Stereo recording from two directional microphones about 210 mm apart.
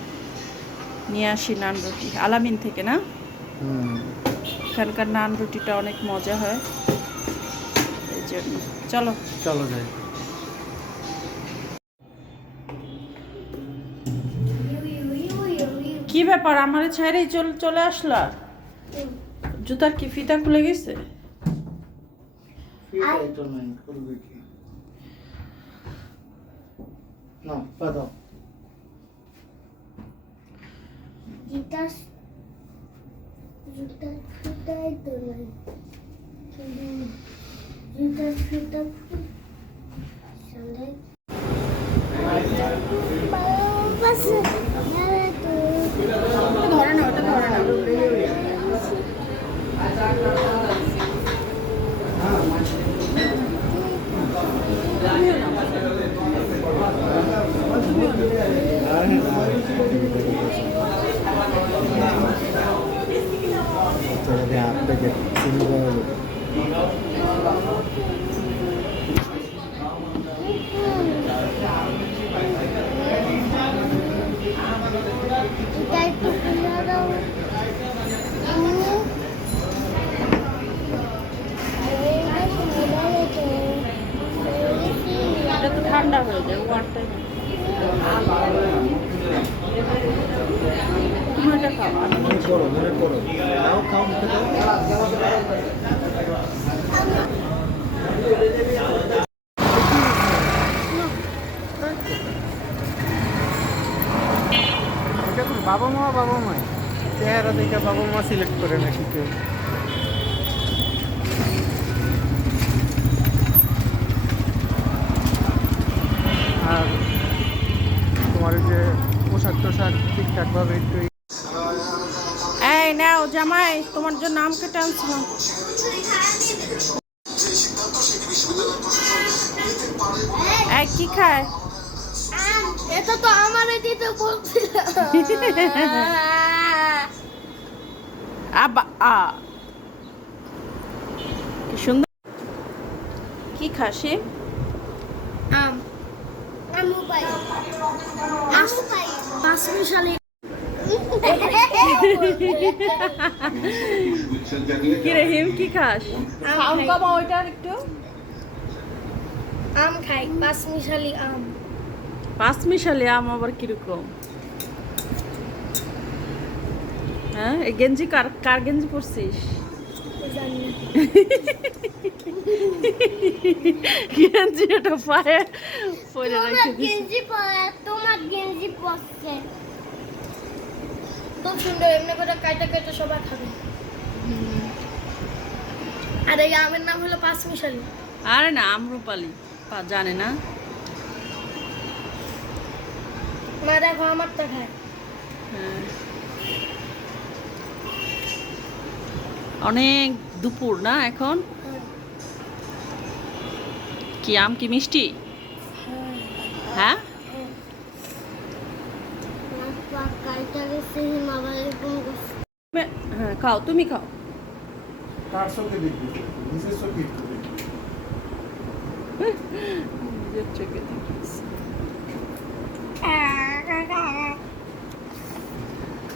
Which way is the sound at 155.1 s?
5° left (ahead or behind).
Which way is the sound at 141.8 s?
5° left (ahead or behind).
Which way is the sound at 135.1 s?
Centre (ahead or behind).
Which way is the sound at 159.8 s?
40° right (ahead or behind).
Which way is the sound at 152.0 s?
Centre (ahead or behind).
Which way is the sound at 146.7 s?
35° left (ahead or behind).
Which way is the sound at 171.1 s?
Centre (ahead or behind).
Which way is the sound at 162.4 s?
Centre (ahead or behind).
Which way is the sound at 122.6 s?
Centre (ahead or behind).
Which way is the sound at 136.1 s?
20° right (ahead or behind).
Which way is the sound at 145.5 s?
55° right (ahead or behind).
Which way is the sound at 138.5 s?
5° left (ahead or behind).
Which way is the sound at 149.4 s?
55° right (ahead or behind).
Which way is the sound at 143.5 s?
Centre (ahead or behind).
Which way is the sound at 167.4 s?
Centre (ahead or behind).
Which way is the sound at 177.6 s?
10° left (ahead or behind).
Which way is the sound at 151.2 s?
15° left (ahead or behind).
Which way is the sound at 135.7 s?
Centre (ahead or behind).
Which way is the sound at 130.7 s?
5° left (ahead or behind).